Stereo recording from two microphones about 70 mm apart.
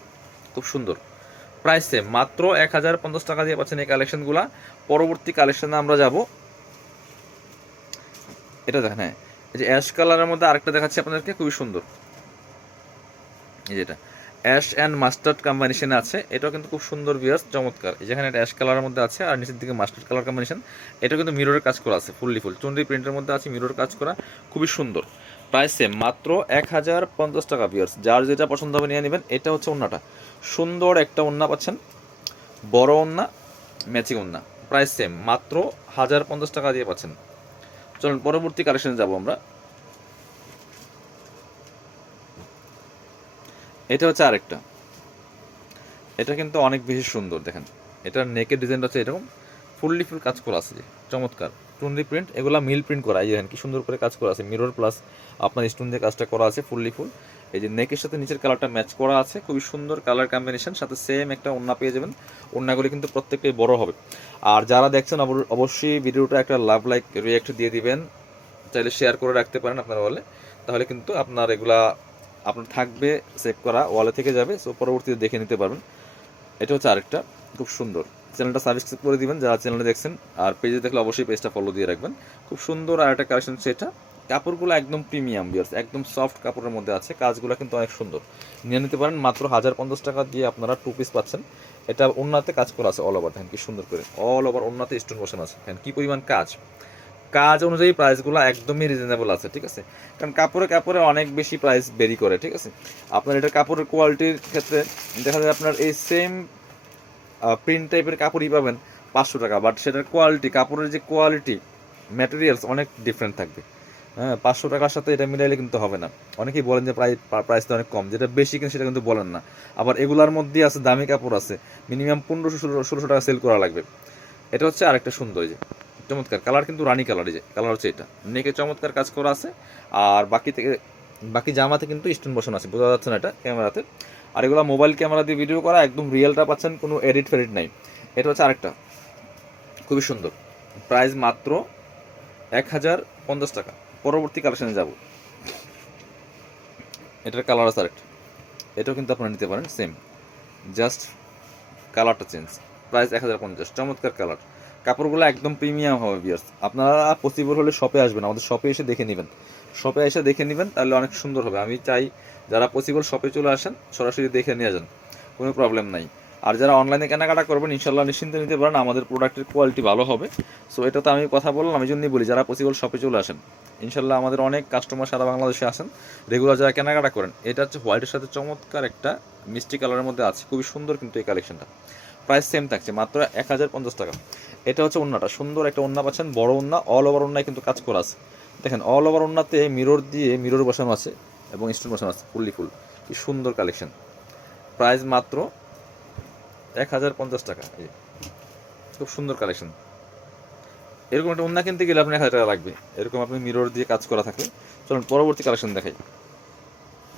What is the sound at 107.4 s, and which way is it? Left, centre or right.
A man's voice, left.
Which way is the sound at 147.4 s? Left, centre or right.
Left.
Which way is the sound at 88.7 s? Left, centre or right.
Centre.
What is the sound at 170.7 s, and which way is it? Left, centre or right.
Speech, left.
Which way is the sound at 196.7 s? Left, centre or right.
Left.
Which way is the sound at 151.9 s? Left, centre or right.
Left.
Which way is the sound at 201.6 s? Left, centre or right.
Left.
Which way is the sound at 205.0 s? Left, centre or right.
Left.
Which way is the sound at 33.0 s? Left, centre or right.
Left.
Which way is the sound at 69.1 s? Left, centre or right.
Left.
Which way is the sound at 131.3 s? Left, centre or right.
Left.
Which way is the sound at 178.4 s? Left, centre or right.
Left.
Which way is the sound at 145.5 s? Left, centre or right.
Left.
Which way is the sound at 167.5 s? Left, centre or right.
Left.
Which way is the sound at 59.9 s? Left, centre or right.
Centre.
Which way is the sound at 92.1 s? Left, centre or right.
Left.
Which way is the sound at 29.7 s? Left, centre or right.
Left.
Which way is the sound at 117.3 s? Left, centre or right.
Left.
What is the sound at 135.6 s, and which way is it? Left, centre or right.
A man's voice, left.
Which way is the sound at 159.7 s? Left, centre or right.
Left.